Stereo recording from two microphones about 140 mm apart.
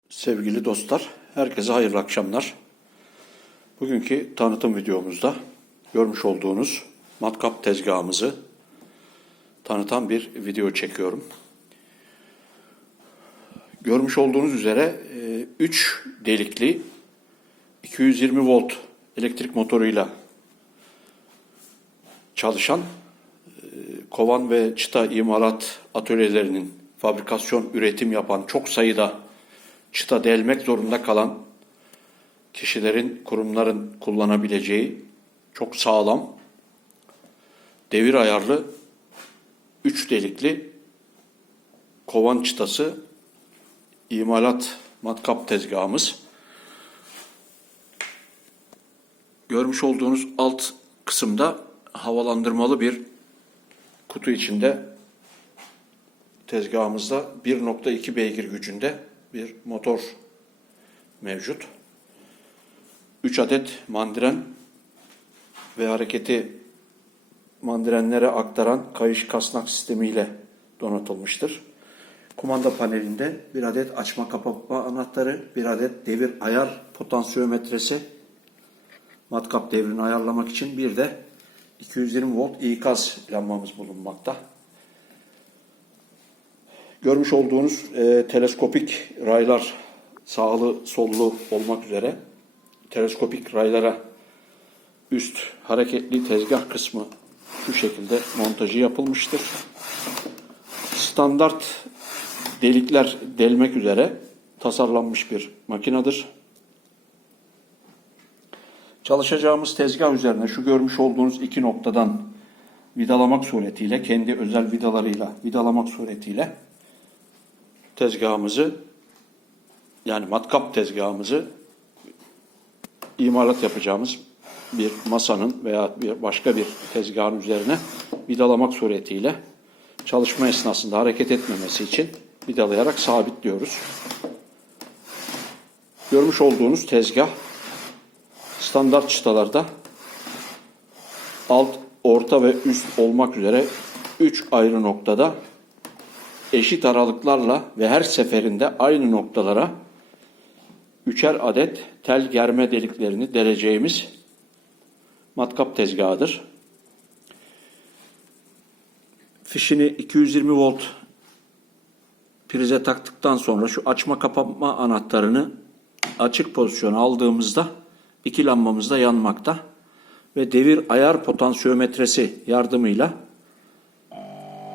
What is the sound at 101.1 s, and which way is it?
Speech, 30° right (ahead or behind).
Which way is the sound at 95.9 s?
35° right (ahead or behind).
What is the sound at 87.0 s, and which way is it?
Speech, 30° right (ahead or behind).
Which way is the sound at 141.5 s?
25° right (ahead or behind).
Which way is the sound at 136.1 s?
20° right (ahead or behind).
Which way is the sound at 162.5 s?
30° right (ahead or behind).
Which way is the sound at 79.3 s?
30° right (ahead or behind).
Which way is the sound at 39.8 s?
Centre (ahead or behind).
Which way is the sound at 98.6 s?
25° right (ahead or behind).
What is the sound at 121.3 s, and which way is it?
A man's voice, 15° right (ahead or behind).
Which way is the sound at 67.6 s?
10° right (ahead or behind).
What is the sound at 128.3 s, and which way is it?
Speech, 35° right (ahead or behind).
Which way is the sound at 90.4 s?
15° right (ahead or behind).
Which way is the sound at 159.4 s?
30° right (ahead or behind).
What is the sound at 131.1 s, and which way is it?
Speech, 35° right (ahead or behind).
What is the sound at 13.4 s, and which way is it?
A man's voice, centre (ahead or behind).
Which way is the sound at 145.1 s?
45° right (ahead or behind).